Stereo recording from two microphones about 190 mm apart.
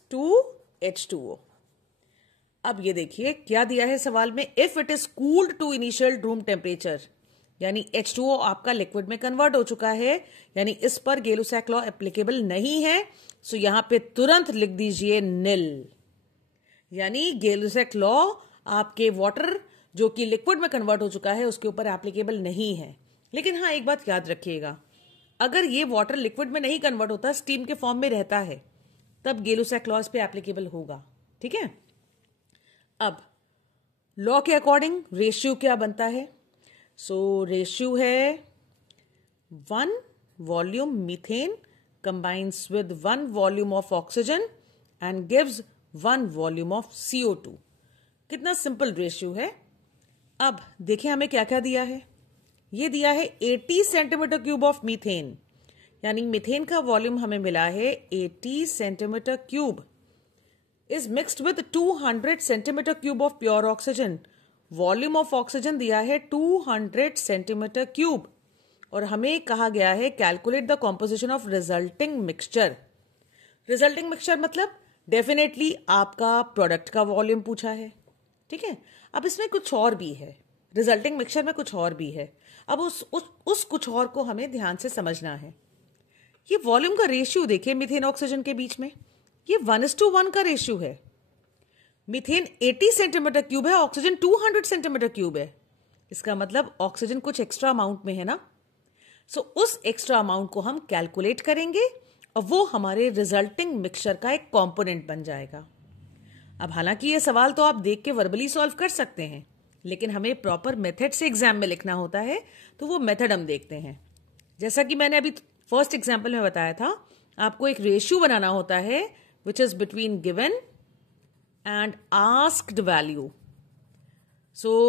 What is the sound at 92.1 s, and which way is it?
A woman's voice, 35° left (ahead or behind).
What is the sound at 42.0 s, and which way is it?
A woman's voice, 35° left (ahead or behind).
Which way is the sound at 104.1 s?
35° left (ahead or behind).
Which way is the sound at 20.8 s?
30° left (ahead or behind).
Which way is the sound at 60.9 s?
30° left (ahead or behind).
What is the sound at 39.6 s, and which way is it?
Speech, 30° left (ahead or behind).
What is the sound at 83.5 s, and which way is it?
A woman's voice, 40° left (ahead or behind).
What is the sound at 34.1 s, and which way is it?
Speech, 30° left (ahead or behind).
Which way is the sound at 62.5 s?
30° left (ahead or behind).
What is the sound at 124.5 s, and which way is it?
Speech, 35° left (ahead or behind).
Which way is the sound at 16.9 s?
35° left (ahead or behind).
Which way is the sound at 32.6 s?
35° left (ahead or behind).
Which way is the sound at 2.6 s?
30° left (ahead or behind).